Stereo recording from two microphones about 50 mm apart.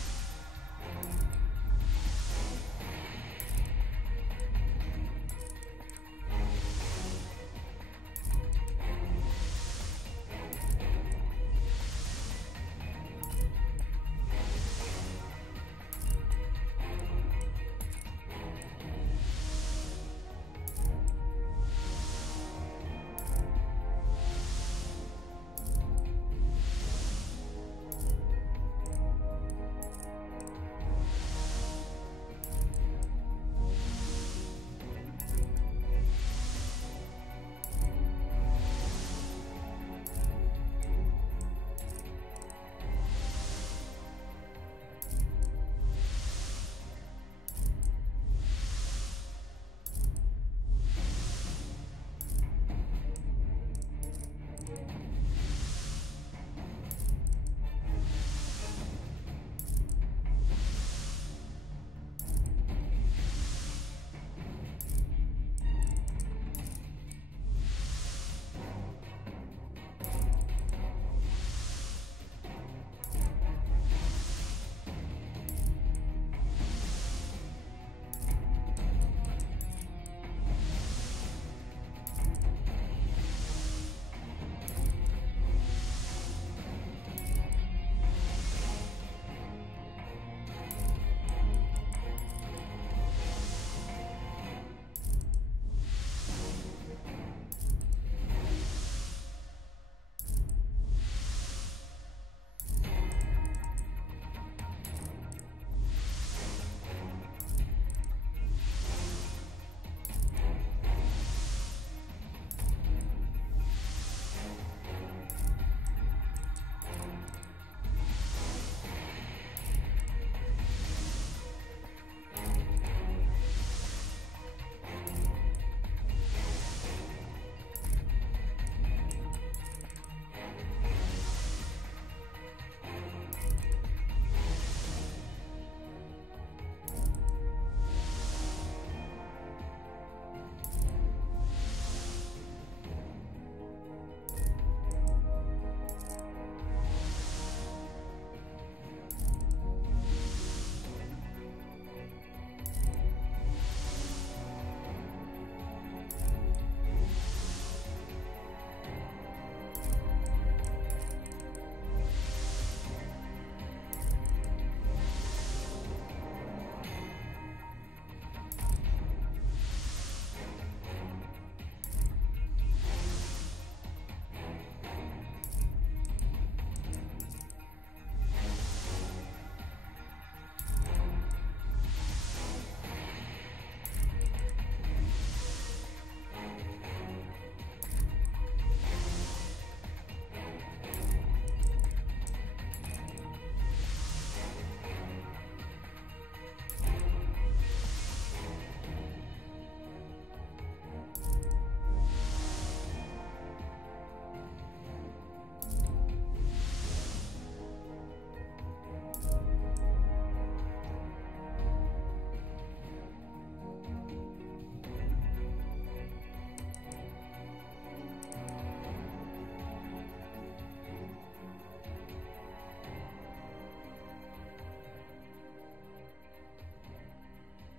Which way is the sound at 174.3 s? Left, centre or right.
Right.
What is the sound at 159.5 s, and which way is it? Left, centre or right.
Music, right.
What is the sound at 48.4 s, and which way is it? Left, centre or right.
Music, centre.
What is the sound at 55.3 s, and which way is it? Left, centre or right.
Music, centre.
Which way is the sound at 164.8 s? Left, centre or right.
Centre.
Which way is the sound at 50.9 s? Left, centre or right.
Centre.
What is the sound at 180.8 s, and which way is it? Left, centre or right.
Music, right.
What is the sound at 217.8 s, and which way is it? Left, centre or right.
Music, right.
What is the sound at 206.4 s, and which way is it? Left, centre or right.
Music, centre.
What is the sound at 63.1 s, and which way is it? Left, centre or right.
Music, centre.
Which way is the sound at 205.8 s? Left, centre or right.
Right.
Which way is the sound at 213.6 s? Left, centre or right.
Right.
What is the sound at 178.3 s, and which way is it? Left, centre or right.
Music, centre.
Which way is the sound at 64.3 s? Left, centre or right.
Right.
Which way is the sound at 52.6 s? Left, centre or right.
Right.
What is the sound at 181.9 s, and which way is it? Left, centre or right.
Music, centre.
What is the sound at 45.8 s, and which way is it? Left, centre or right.
Music, centre.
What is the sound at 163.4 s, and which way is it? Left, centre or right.
Music, right.